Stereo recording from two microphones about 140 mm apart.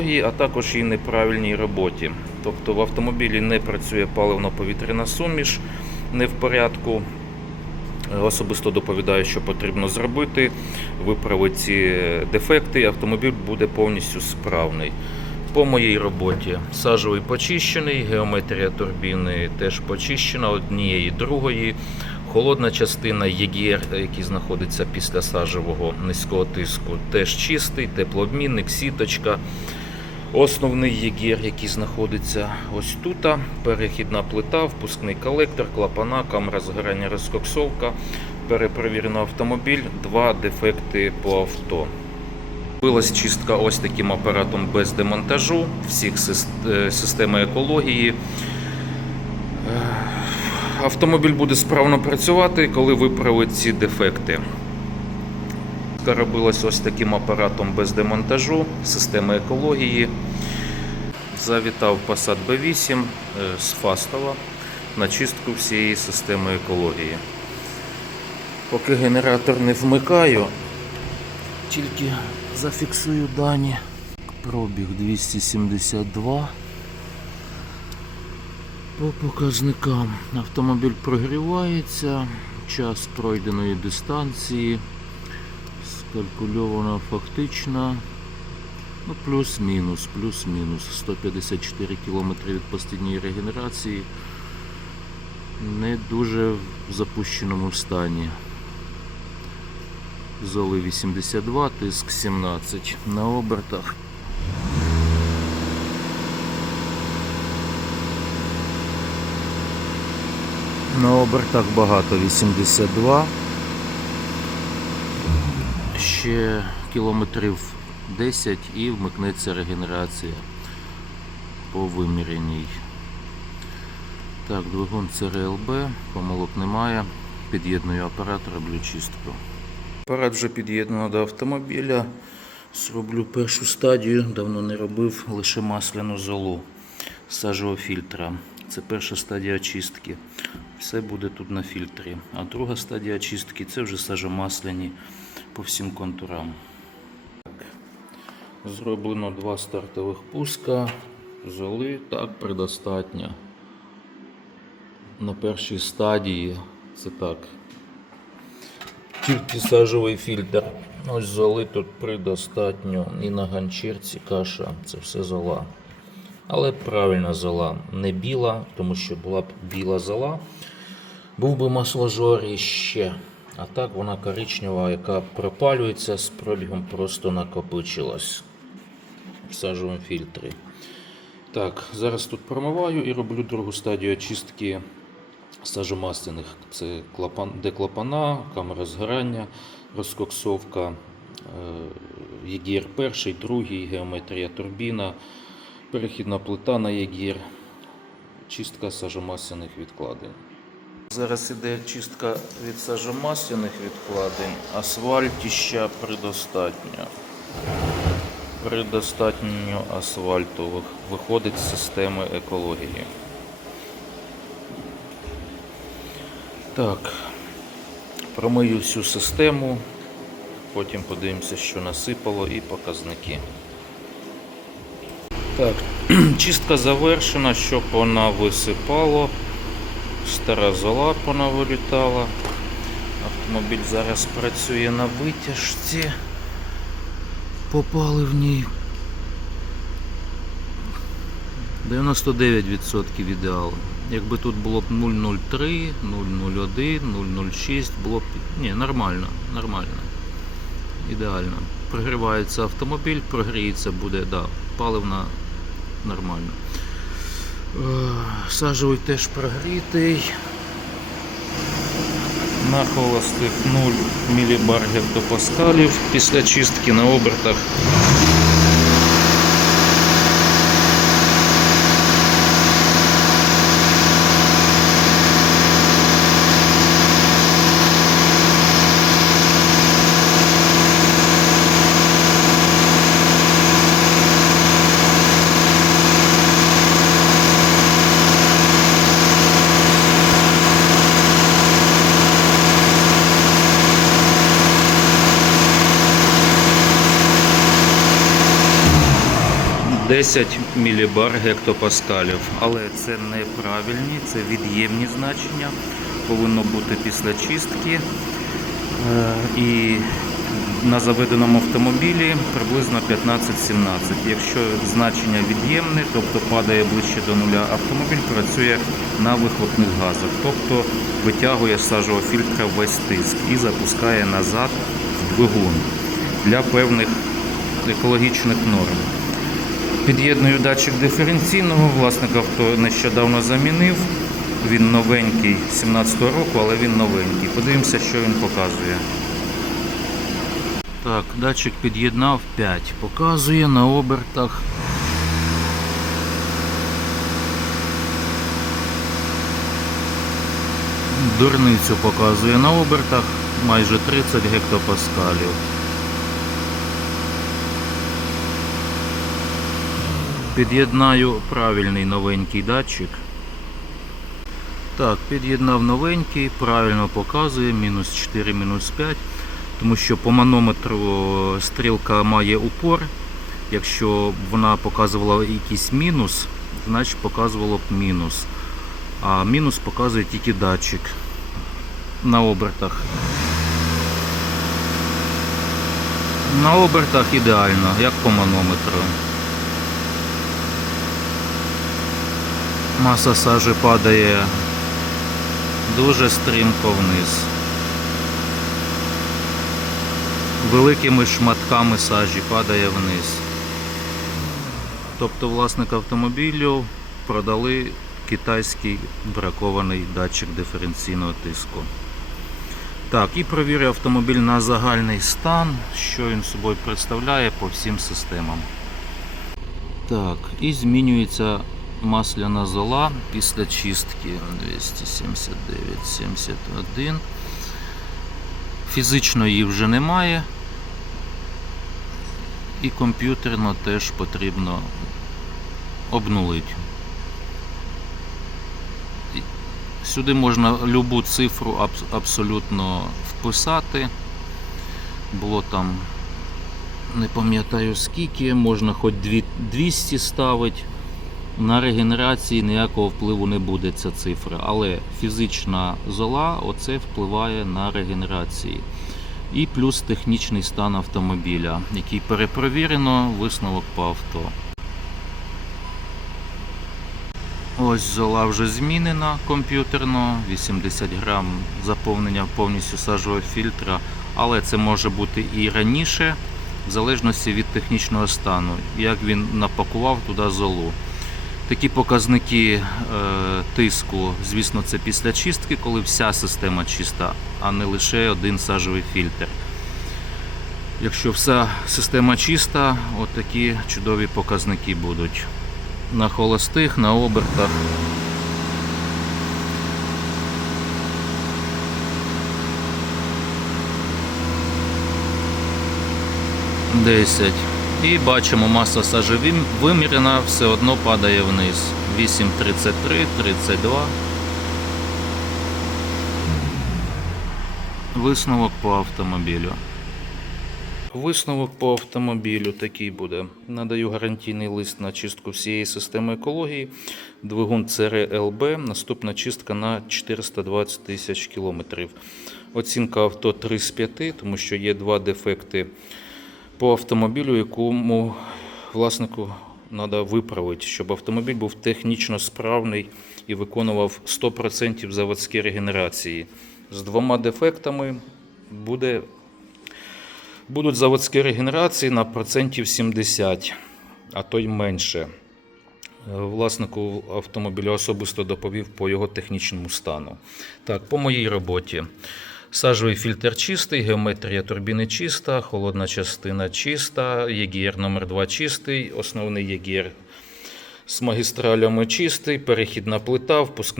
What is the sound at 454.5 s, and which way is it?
Speech, 5° right (ahead or behind).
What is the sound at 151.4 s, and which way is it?
Speech, 15° left (ahead or behind).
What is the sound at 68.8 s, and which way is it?
Speech, 20° right (ahead or behind).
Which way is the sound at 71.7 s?
35° right (ahead or behind).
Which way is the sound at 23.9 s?
10° right (ahead or behind).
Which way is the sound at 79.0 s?
5° right (ahead or behind).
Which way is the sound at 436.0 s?
10° right (ahead or behind).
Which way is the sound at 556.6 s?
5° right (ahead or behind).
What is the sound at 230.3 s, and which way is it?
Speech, 5° right (ahead or behind).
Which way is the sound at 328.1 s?
20° right (ahead or behind).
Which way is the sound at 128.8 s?
15° right (ahead or behind).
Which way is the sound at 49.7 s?
10° right (ahead or behind).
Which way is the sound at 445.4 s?
5° right (ahead or behind).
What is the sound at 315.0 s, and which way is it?
Speech, 20° right (ahead or behind).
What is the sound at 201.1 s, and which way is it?
Speech, 25° right (ahead or behind).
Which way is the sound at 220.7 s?
10° right (ahead or behind).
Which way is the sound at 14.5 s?
20° right (ahead or behind).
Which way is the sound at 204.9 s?
5° right (ahead or behind).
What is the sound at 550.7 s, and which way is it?
Speech, 5° right (ahead or behind).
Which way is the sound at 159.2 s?
Centre (ahead or behind).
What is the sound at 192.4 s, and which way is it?
Speech, centre (ahead or behind).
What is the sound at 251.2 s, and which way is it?
Speech, centre (ahead or behind).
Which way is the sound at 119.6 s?
5° right (ahead or behind).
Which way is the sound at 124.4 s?
10° right (ahead or behind).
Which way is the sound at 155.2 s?
5° left (ahead or behind).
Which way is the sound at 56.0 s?
15° right (ahead or behind).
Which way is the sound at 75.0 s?
20° right (ahead or behind).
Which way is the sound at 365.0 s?
15° right (ahead or behind).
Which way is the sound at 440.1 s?
5° right (ahead or behind).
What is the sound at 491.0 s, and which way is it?
Speech, 10° right (ahead or behind).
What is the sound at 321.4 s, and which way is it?
Speech, 15° right (ahead or behind).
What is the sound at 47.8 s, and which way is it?
Speech, 10° right (ahead or behind).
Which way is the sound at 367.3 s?
10° right (ahead or behind).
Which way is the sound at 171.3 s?
15° left (ahead or behind).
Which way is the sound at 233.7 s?
10° right (ahead or behind).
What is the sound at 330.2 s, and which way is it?
Speech, 25° right (ahead or behind).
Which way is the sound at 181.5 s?
5° left (ahead or behind).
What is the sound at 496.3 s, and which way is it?
Speech, 35° right (ahead or behind).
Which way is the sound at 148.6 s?
5° left (ahead or behind).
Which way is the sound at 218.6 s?
10° right (ahead or behind).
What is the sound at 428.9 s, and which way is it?
Speech, 5° right (ahead or behind).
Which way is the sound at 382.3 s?
25° right (ahead or behind).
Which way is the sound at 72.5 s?
15° right (ahead or behind).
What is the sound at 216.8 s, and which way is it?
Speech, 10° right (ahead or behind).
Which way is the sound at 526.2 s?
5° right (ahead or behind).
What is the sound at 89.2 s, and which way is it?
Speech, 5° right (ahead or behind).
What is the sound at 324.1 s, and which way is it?
Speech, 15° right (ahead or behind).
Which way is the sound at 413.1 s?
15° right (ahead or behind).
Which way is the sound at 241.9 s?
5° right (ahead or behind).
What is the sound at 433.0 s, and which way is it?
Speech, centre (ahead or behind).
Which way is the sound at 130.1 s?
10° right (ahead or behind).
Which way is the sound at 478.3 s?
5° right (ahead or behind).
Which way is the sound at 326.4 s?
20° right (ahead or behind).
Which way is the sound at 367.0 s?
10° left (ahead or behind).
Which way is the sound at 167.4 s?
Centre (ahead or behind).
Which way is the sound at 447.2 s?
5° right (ahead or behind).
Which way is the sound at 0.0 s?
10° right (ahead or behind).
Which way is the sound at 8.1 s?
10° right (ahead or behind).